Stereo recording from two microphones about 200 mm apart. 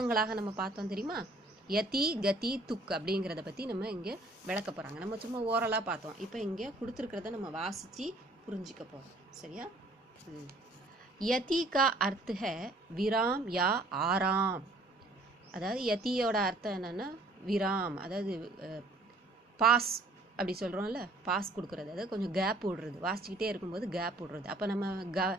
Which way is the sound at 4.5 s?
5° right (ahead or behind).